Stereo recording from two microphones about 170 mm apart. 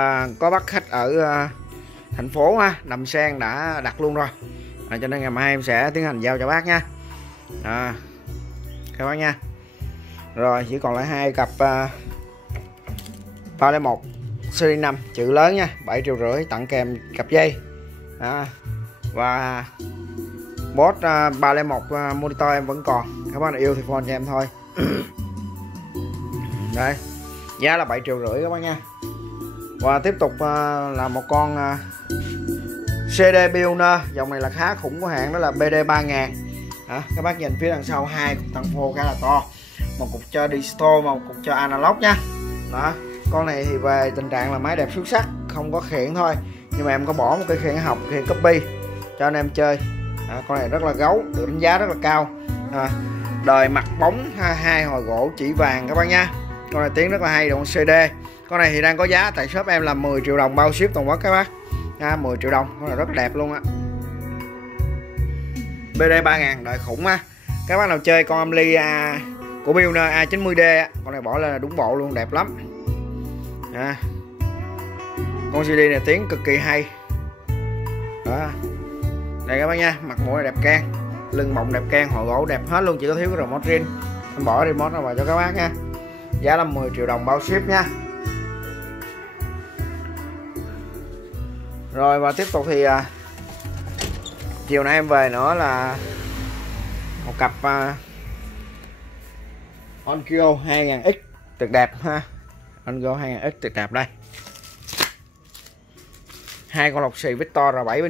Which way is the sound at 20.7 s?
5° right (ahead or behind).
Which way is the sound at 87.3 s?
15° right (ahead or behind).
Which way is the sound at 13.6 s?
5° right (ahead or behind).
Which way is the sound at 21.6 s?
5° right (ahead or behind).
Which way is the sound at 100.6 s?
35° left (ahead or behind).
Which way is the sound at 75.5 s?
Centre (ahead or behind).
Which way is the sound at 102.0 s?
15° right (ahead or behind).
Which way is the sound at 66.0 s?
Centre (ahead or behind).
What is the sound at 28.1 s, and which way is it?
Speech, 20° left (ahead or behind).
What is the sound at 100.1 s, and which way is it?
Speech, 55° left (ahead or behind).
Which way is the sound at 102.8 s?
30° right (ahead or behind).